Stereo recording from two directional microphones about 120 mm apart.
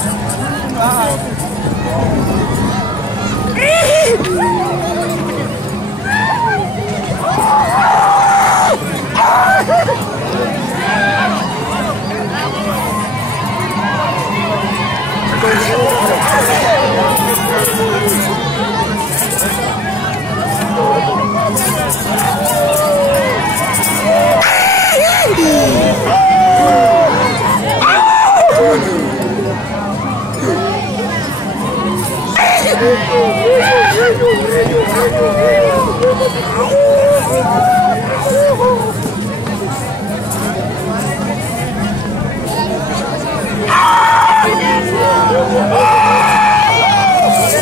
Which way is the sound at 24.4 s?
25° left (ahead or behind).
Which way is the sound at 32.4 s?
30° left (ahead or behind).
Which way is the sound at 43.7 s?
10° left (ahead or behind).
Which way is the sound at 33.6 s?
10° right (ahead or behind).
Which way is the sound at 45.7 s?
5° left (ahead or behind).